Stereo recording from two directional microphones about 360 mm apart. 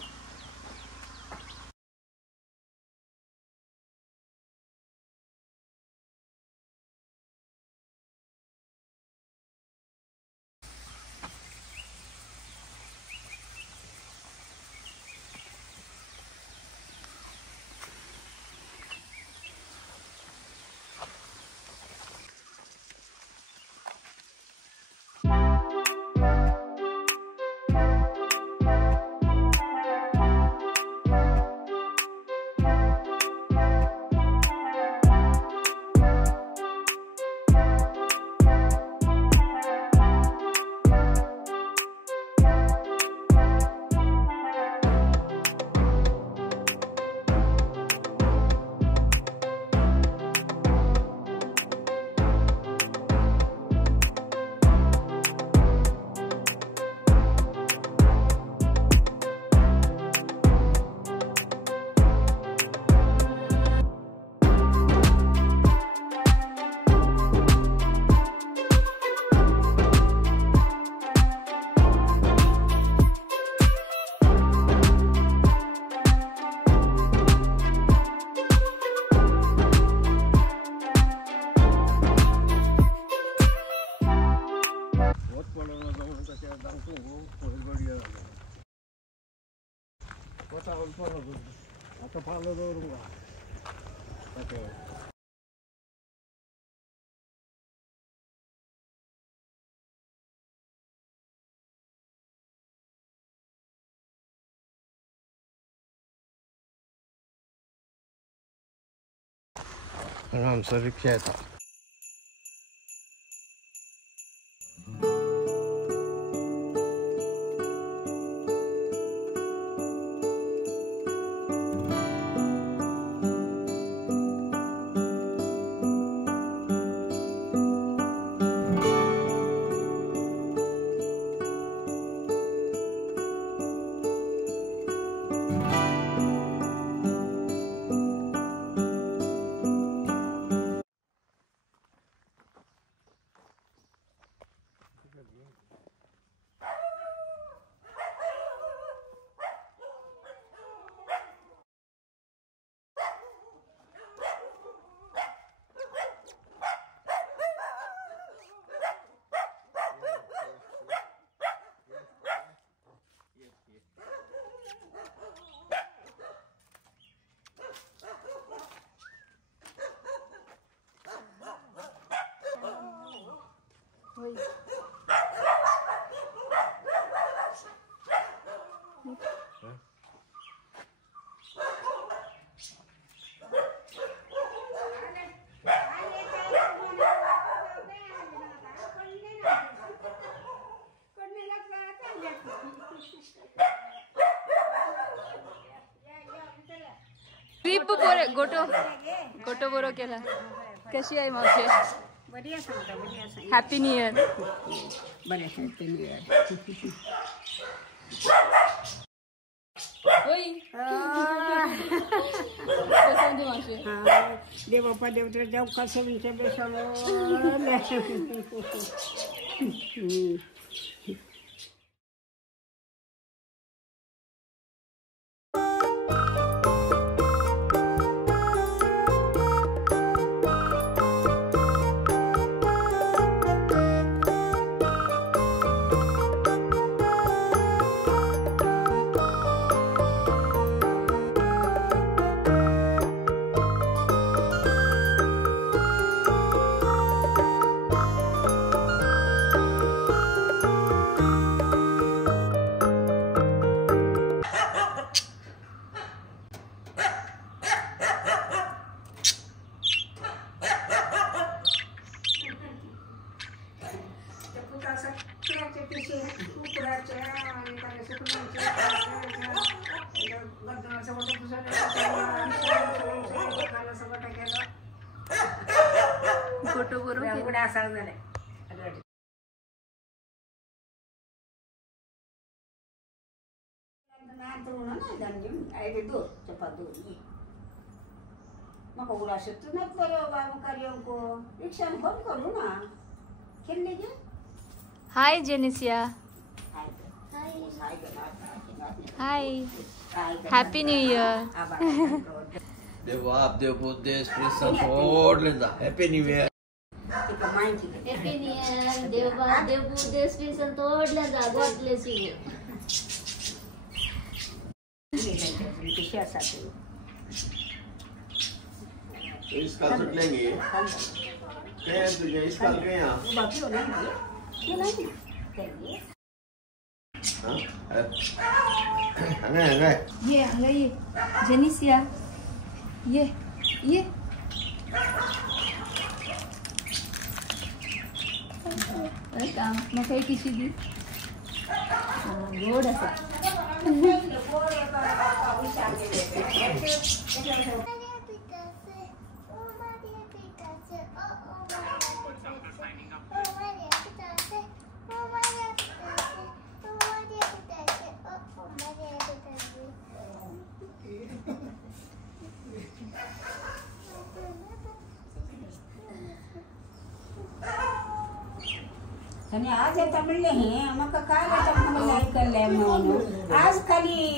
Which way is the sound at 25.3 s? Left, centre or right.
Centre.